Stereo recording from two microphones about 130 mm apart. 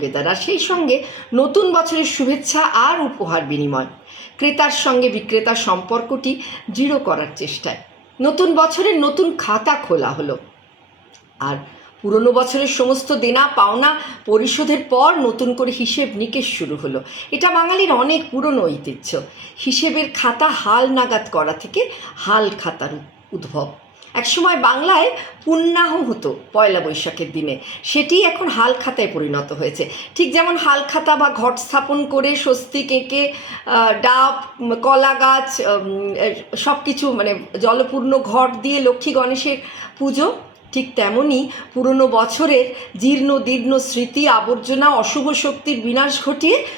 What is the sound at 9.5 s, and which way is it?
Speech, 30° left (ahead or behind).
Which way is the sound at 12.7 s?
25° left (ahead or behind).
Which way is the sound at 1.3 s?
25° left (ahead or behind).